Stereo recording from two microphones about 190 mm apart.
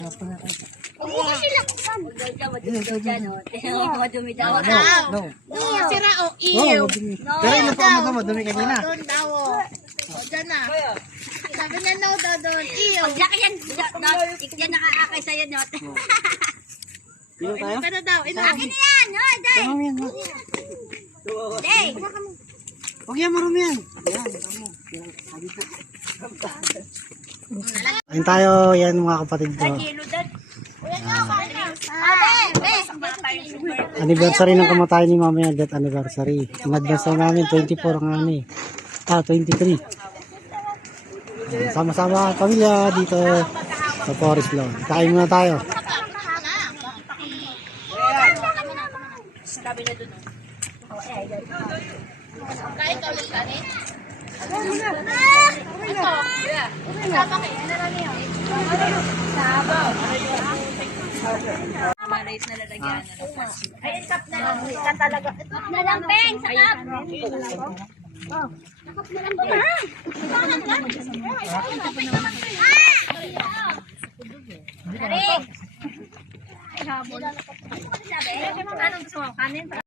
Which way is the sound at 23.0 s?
Centre (ahead or behind).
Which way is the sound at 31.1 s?
10° right (ahead or behind).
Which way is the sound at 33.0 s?
5° left (ahead or behind).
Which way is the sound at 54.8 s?
5° right (ahead or behind).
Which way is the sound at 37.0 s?
5° right (ahead or behind).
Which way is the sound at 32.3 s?
20° right (ahead or behind).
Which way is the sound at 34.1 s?
15° right (ahead or behind).